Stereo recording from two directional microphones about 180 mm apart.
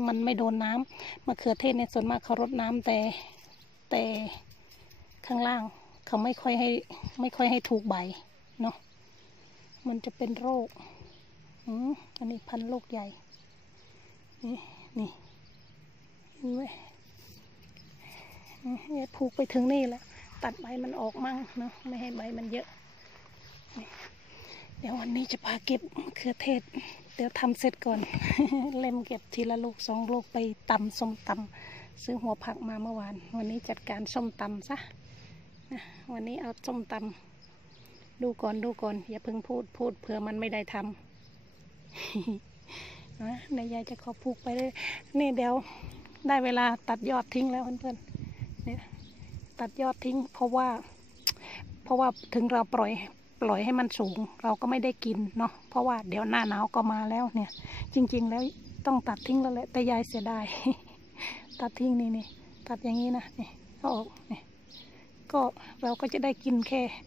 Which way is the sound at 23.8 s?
5° left (ahead or behind).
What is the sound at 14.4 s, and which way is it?
Speech, 20° left (ahead or behind).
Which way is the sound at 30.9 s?
15° left (ahead or behind).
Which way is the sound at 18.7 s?
15° left (ahead or behind).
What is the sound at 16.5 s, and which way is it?
Speech, 15° left (ahead or behind).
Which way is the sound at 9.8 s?
30° left (ahead or behind).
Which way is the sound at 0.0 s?
25° left (ahead or behind).